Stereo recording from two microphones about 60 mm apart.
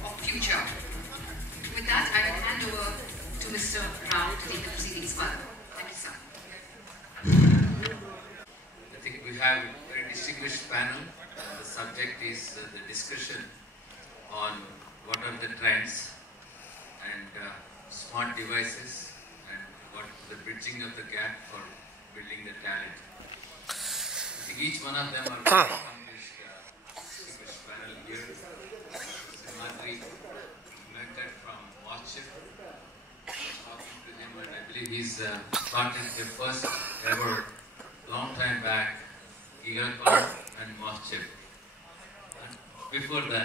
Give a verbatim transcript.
of future. With that, I will hand over to Mister Rao to take the proceedings further. Thank you, sir. I think we have a very distinguished panel. The subject is uh, the discussion on what are the trends and uh, smart devices and what the bridging of the gap for building the talent. I think each one of them are very accomplished uh, distinguished panel here. Simadri invented from Watchip. Talking to him, and I believe he's uh, started the first ever long time back GigaCon and Watchip. And before that,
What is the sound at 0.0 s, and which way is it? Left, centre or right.
Music, left.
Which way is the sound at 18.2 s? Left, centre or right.
Left.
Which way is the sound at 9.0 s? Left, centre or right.
Left.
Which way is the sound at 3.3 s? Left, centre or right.
Left.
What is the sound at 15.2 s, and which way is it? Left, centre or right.
A woman's voice, left.